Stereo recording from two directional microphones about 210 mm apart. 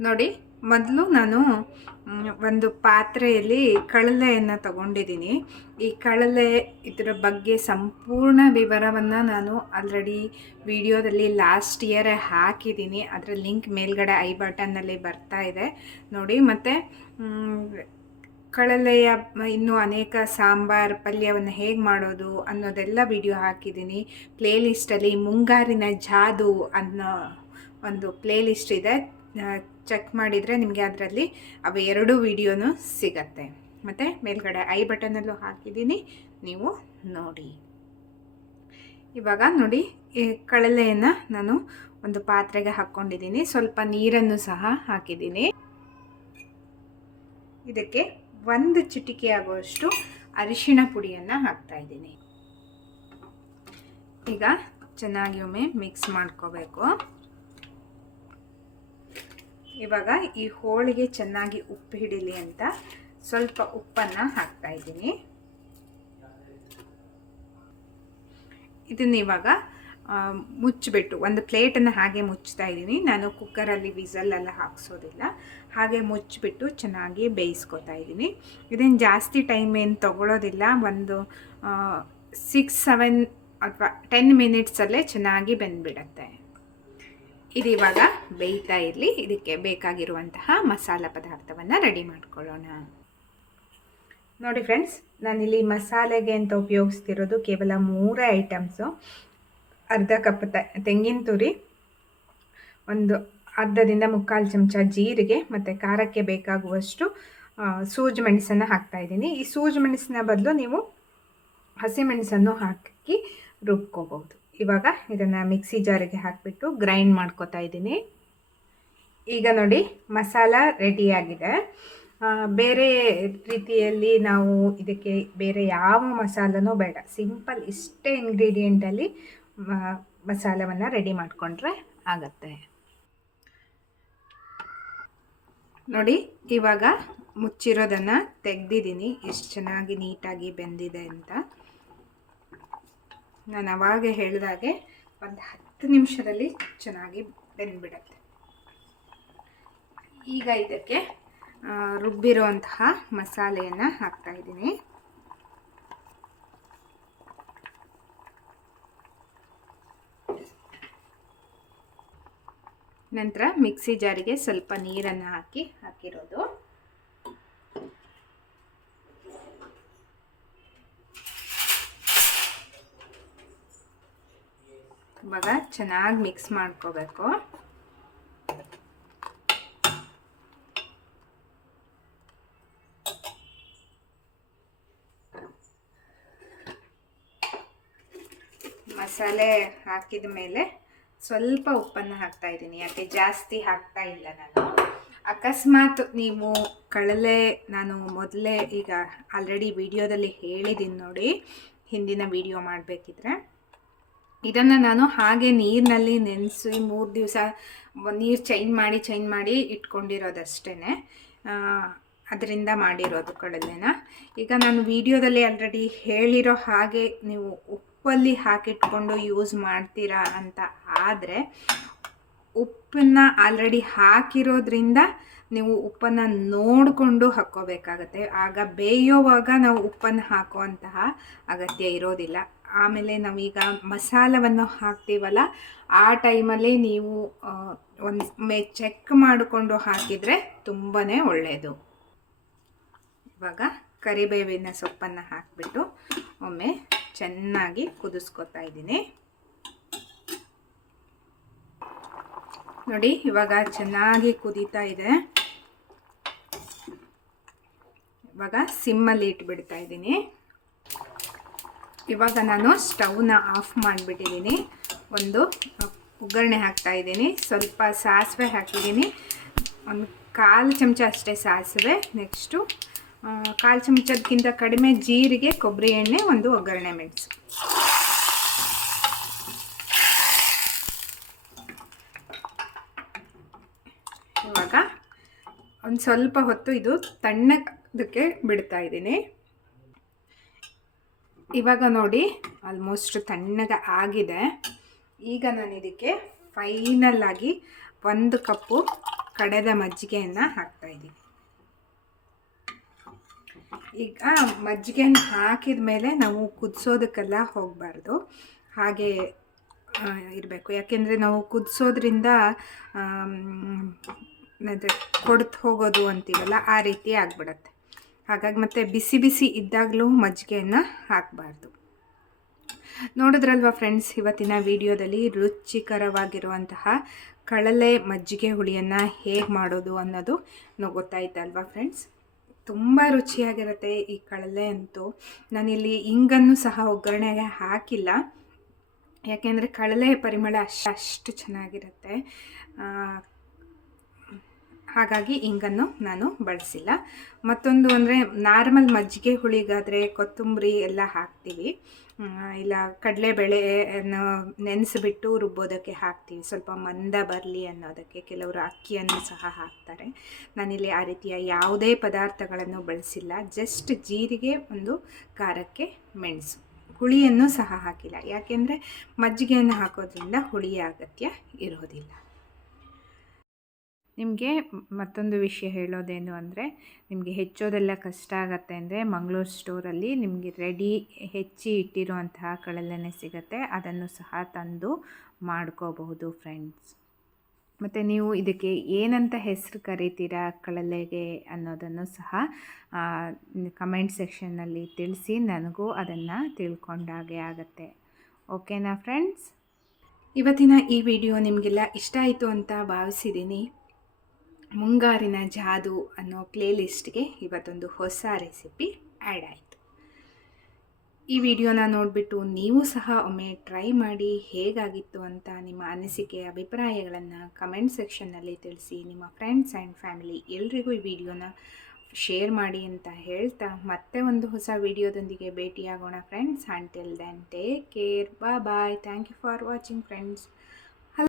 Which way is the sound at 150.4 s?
55° left (ahead or behind).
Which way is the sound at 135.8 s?
50° left (ahead or behind).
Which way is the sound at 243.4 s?
50° left (ahead or behind).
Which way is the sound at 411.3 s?
45° left (ahead or behind).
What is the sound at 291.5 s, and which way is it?
Speech, 30° left (ahead or behind).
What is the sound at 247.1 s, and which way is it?
Speech, 55° left (ahead or behind).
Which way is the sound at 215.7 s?
50° left (ahead or behind).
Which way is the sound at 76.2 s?
55° left (ahead or behind).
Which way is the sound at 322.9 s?
50° left (ahead or behind).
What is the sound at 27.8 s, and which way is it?
A woman's voice, 55° left (ahead or behind).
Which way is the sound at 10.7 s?
50° left (ahead or behind).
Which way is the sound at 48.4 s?
60° left (ahead or behind).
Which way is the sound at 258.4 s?
55° left (ahead or behind).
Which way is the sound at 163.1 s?
45° left (ahead or behind).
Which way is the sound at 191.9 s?
50° left (ahead or behind).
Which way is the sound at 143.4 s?
45° left (ahead or behind).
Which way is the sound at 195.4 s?
55° left (ahead or behind).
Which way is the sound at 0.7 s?
50° left (ahead or behind).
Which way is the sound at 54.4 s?
50° left (ahead or behind).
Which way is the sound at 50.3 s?
50° left (ahead or behind).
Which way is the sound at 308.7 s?
50° left (ahead or behind).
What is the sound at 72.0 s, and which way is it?
A woman's voice, 50° left (ahead or behind).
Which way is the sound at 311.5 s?
50° left (ahead or behind).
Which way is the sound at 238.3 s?
40° left (ahead or behind).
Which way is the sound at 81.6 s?
55° left (ahead or behind).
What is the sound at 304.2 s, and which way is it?
Cutlery, 50° left (ahead or behind).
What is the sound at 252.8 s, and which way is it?
Speech, 55° left (ahead or behind).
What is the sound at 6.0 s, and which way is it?
A woman's voice, 45° left (ahead or behind).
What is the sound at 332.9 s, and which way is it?
A woman's voice, 50° left (ahead or behind).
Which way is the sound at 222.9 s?
50° left (ahead or behind).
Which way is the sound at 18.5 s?
55° left (ahead or behind).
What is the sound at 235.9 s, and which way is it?
A woman's voice, 25° left (ahead or behind).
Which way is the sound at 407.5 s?
45° left (ahead or behind).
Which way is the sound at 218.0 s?
50° left (ahead or behind).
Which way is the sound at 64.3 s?
60° left (ahead or behind).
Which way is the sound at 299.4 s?
50° left (ahead or behind).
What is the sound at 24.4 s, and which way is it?
A woman's voice, 50° left (ahead or behind).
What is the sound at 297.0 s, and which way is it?
Cutlery, 55° left (ahead or behind).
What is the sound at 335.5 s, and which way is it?
A woman's voice, 45° left (ahead or behind).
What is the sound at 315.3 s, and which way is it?
A woman's voice, 50° left (ahead or behind).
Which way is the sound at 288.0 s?
35° left (ahead or behind).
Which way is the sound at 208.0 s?
50° left (ahead or behind).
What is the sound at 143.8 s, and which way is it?
A woman's voice, 45° left (ahead or behind).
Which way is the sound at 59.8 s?
55° left (ahead or behind).